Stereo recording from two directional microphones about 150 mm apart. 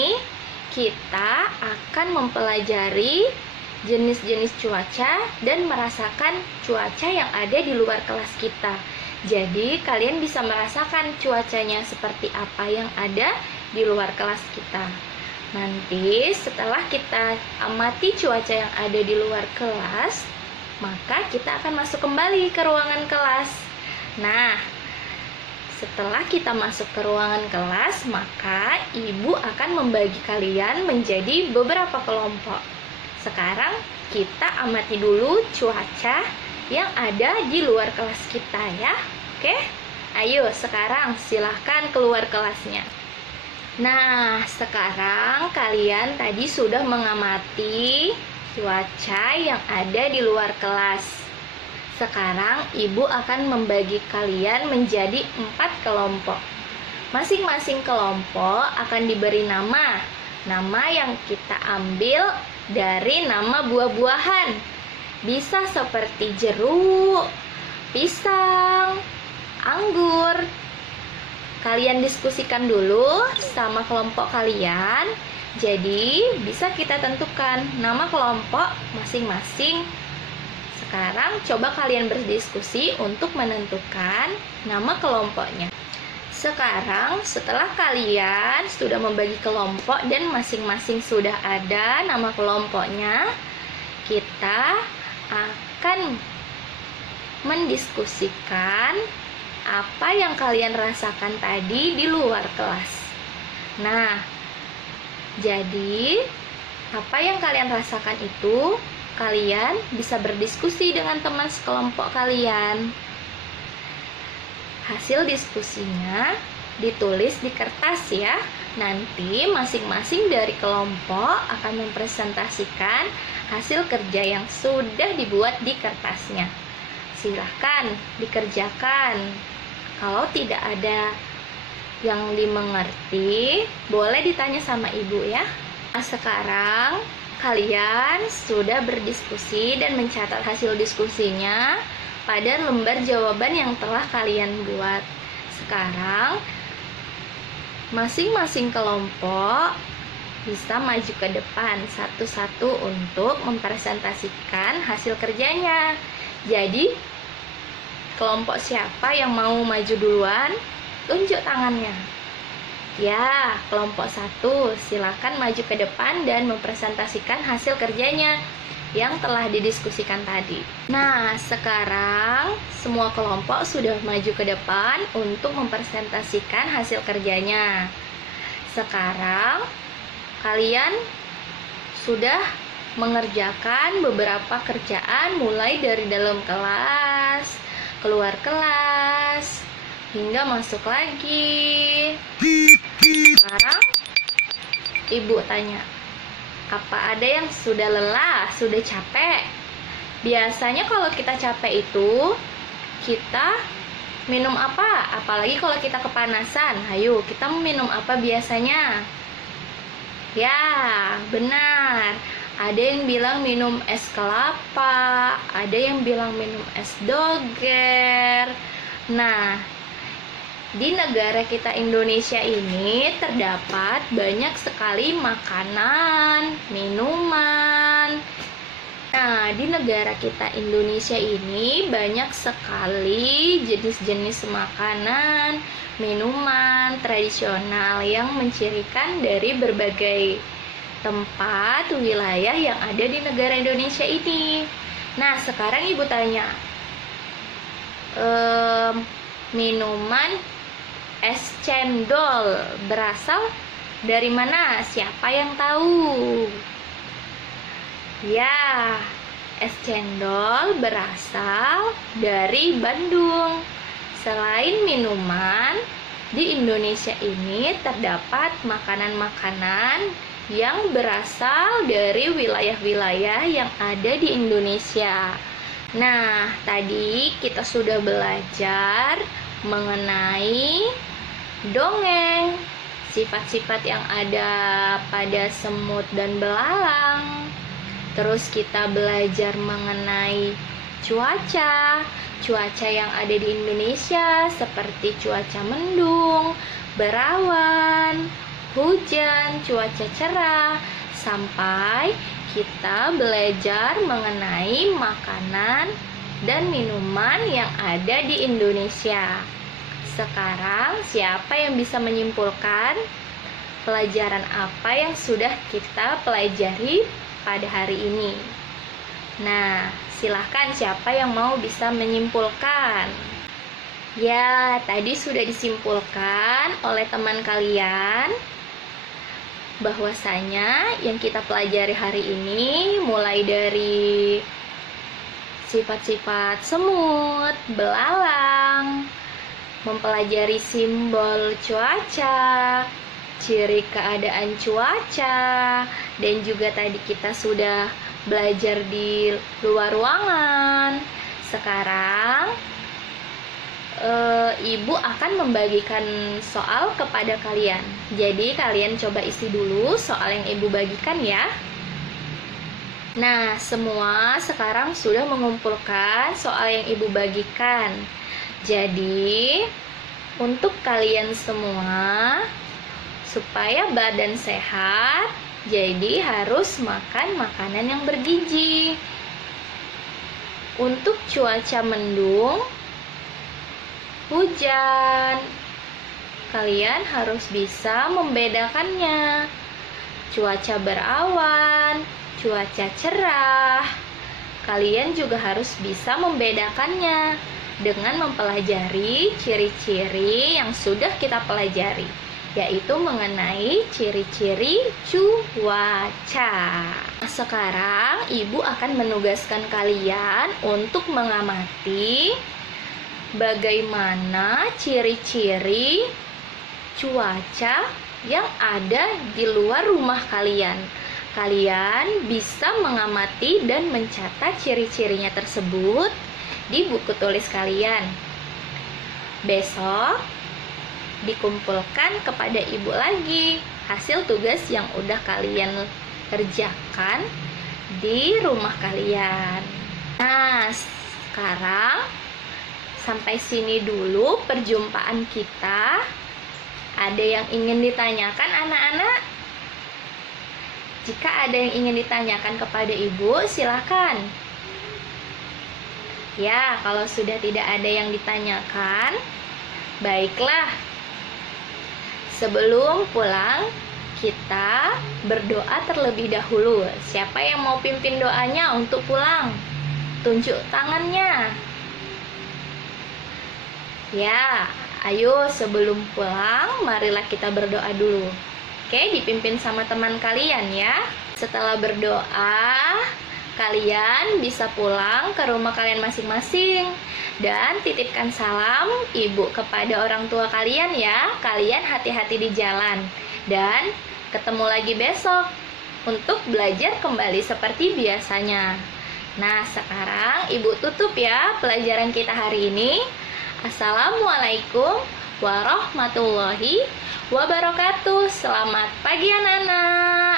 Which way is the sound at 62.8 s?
25° left (ahead or behind).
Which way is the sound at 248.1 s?
20° left (ahead or behind).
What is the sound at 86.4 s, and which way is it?
Speech, 25° left (ahead or behind).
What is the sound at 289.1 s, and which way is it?
Music, 30° left (ahead or behind).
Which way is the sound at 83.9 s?
25° left (ahead or behind).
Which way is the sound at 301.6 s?
25° left (ahead or behind).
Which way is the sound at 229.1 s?
25° left (ahead or behind).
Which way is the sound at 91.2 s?
25° left (ahead or behind).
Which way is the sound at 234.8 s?
25° left (ahead or behind).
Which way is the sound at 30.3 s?
25° left (ahead or behind).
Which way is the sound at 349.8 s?
20° left (ahead or behind).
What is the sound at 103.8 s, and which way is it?
A woman's voice, 25° left (ahead or behind).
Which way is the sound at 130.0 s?
25° left (ahead or behind).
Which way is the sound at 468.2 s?
25° left (ahead or behind).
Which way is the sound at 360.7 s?
25° left (ahead or behind).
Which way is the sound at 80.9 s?
25° left (ahead or behind).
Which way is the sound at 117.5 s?
25° left (ahead or behind).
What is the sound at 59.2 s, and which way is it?
Speech, 25° left (ahead or behind).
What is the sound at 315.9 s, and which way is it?
Speech, 20° left (ahead or behind).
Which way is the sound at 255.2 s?
20° left (ahead or behind).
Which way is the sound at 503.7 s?
20° left (ahead or behind).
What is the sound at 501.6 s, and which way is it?
A woman's voice, 20° left (ahead or behind).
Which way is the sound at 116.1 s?
25° left (ahead or behind).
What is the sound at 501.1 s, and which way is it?
A woman's voice, 35° left (ahead or behind).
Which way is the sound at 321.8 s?
20° left (ahead or behind).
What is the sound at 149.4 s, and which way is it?
Speech, 15° left (ahead or behind).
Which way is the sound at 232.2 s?
25° left (ahead or behind).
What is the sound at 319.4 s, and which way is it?
Speech, 25° left (ahead or behind).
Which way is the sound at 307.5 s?
30° left (ahead or behind).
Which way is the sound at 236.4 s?
30° left (ahead or behind).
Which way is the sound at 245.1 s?
25° left (ahead or behind).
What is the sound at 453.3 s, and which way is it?
Speech, 25° left (ahead or behind).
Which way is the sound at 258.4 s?
30° left (ahead or behind).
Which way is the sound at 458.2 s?
25° left (ahead or behind).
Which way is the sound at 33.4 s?
30° left (ahead or behind).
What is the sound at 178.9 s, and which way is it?
Speech, 25° left (ahead or behind).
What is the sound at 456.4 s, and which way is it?
Speech, 30° left (ahead or behind).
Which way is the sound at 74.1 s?
25° left (ahead or behind).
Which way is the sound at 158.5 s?
25° left (ahead or behind).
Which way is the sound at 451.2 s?
30° left (ahead or behind).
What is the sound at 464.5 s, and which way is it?
A woman's voice, 25° left (ahead or behind).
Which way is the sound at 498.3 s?
25° left (ahead or behind).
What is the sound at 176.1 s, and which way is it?
Speech, 25° left (ahead or behind).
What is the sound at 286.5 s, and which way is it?
A woman's voice, 25° left (ahead or behind).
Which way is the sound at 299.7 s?
25° left (ahead or behind).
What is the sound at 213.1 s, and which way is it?
A woman's voice, 20° left (ahead or behind).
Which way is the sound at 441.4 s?
25° left (ahead or behind).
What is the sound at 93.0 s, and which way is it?
A woman's voice, 30° left (ahead or behind).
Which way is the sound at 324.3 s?
25° left (ahead or behind).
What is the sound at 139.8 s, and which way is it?
Speech, 25° left (ahead or behind).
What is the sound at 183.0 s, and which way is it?
Speech, 25° left (ahead or behind).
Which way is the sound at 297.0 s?
25° left (ahead or behind).